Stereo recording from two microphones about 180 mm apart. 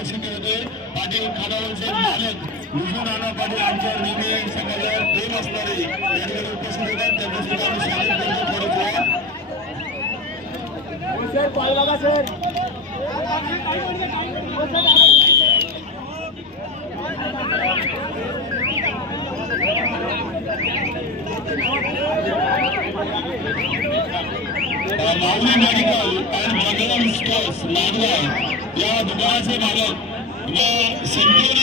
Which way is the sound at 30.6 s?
40° right (ahead or behind).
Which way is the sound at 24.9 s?
35° left (ahead or behind).